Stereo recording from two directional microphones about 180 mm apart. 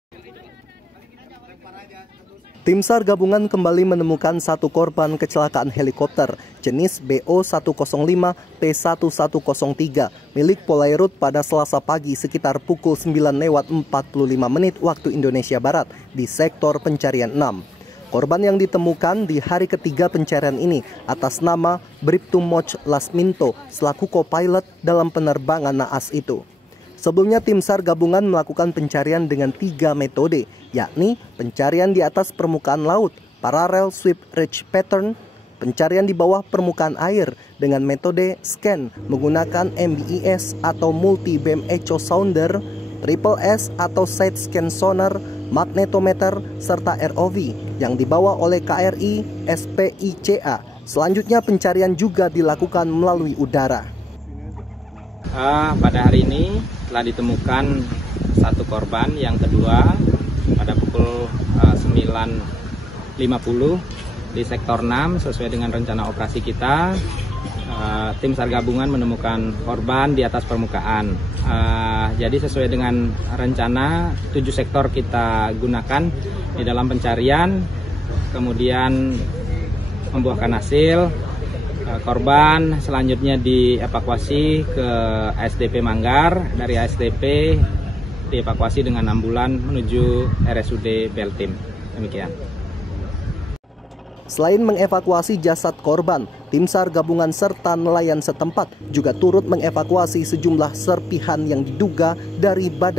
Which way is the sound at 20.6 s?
15° left (ahead or behind).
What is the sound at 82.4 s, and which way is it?
Speech, centre (ahead or behind).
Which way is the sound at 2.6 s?
15° left (ahead or behind).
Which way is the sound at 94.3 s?
20° left (ahead or behind).